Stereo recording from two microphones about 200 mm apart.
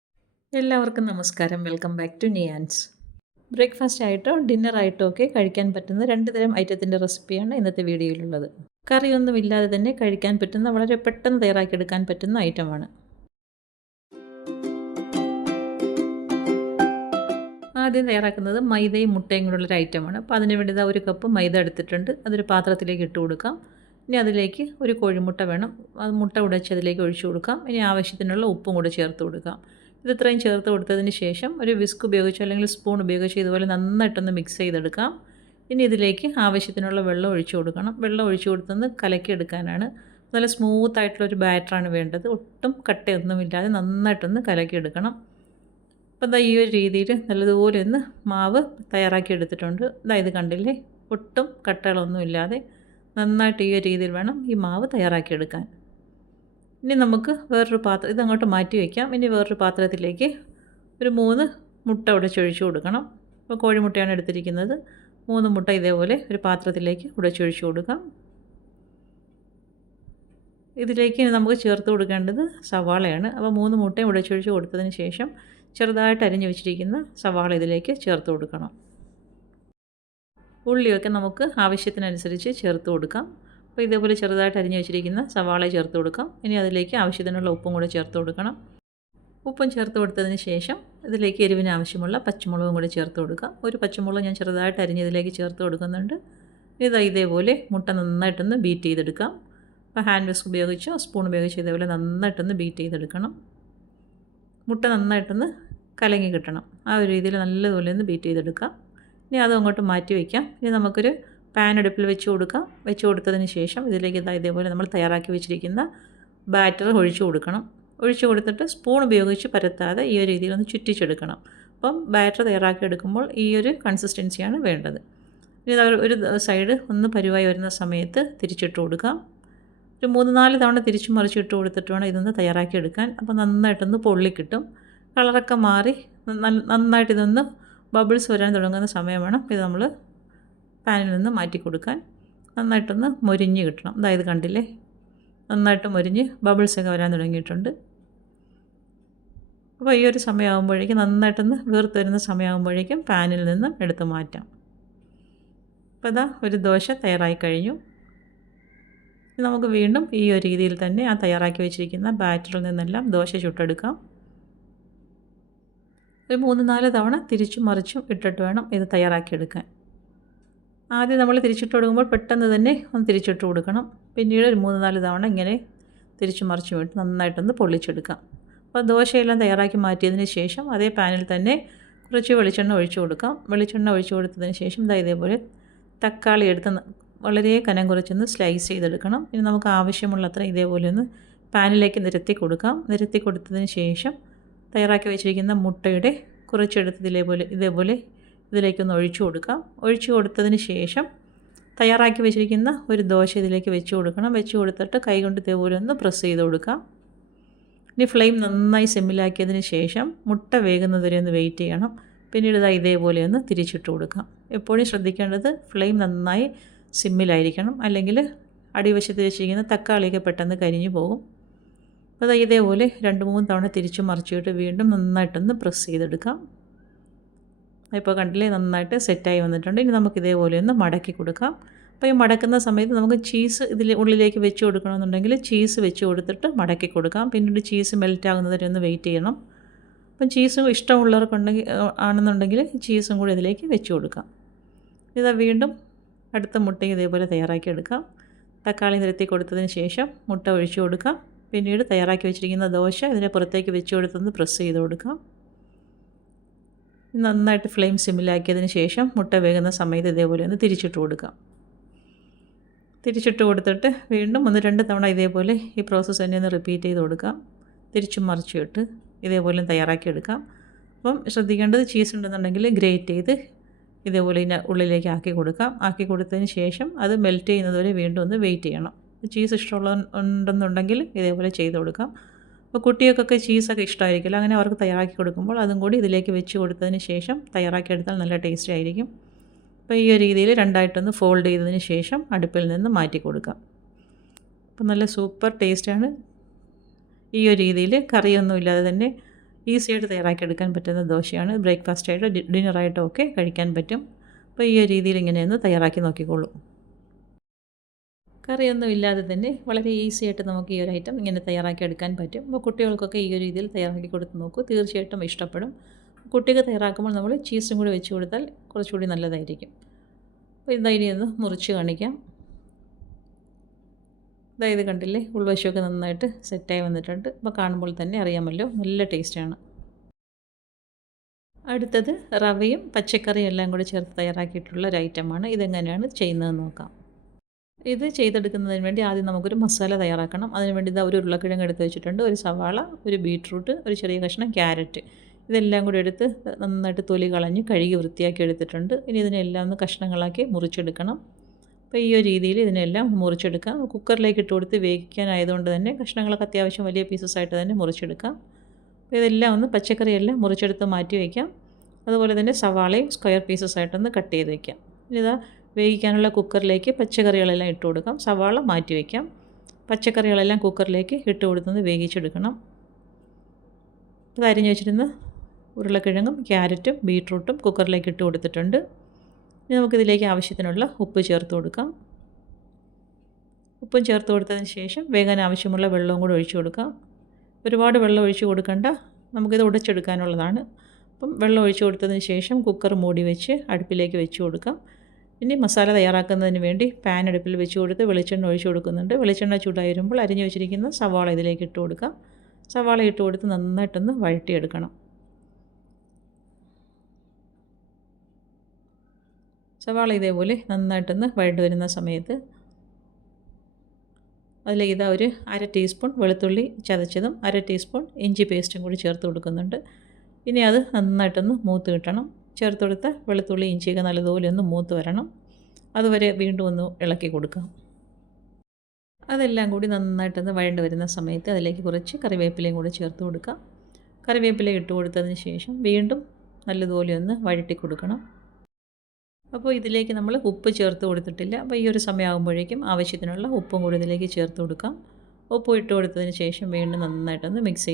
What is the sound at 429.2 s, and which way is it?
Speech, 55° right (ahead or behind).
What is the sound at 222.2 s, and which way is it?
Speech, 50° right (ahead or behind).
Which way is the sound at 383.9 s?
50° right (ahead or behind).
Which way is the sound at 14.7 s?
15° right (ahead or behind).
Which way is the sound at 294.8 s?
50° right (ahead or behind).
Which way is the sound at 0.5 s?
50° right (ahead or behind).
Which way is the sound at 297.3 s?
50° right (ahead or behind).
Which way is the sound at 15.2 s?
30° right (ahead or behind).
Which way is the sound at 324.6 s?
55° right (ahead or behind).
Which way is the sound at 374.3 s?
50° right (ahead or behind).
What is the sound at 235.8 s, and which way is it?
Speech, 50° right (ahead or behind).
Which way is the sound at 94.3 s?
55° right (ahead or behind).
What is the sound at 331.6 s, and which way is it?
A woman's voice, 55° right (ahead or behind).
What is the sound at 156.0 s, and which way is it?
Speech, 55° right (ahead or behind).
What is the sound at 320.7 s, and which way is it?
A woman's voice, 55° right (ahead or behind).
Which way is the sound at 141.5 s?
55° right (ahead or behind).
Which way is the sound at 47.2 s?
50° right (ahead or behind).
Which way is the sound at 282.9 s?
50° right (ahead or behind).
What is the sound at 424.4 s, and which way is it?
Speech, 50° right (ahead or behind).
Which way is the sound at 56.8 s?
50° right (ahead or behind).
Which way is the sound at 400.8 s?
50° right (ahead or behind).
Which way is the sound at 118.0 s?
55° right (ahead or behind).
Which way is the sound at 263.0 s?
55° right (ahead or behind).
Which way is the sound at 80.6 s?
55° right (ahead or behind).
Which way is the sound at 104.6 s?
55° right (ahead or behind).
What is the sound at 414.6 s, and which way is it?
Speech, 50° right (ahead or behind).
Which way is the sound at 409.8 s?
50° right (ahead or behind).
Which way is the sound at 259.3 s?
50° right (ahead or behind).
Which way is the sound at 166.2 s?
55° right (ahead or behind).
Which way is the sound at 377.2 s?
50° right (ahead or behind).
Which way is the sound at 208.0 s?
55° right (ahead or behind).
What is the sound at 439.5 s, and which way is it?
Speech, 55° right (ahead or behind).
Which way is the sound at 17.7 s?
50° right (ahead or behind).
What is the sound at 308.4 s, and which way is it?
A woman's voice, 55° right (ahead or behind).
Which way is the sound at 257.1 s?
50° right (ahead or behind).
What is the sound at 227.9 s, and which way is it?
Speech, 50° right (ahead or behind).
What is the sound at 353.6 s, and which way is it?
Speech, 50° right (ahead or behind).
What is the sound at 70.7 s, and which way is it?
Speech, 50° right (ahead or behind).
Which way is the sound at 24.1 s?
50° right (ahead or behind).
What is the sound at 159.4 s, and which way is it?
A woman's voice, 50° right (ahead or behind).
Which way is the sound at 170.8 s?
55° right (ahead or behind).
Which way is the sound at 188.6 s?
55° right (ahead or behind).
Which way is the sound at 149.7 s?
55° right (ahead or behind).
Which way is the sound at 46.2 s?
50° right (ahead or behind).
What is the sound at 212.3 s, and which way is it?
Speech, 50° right (ahead or behind).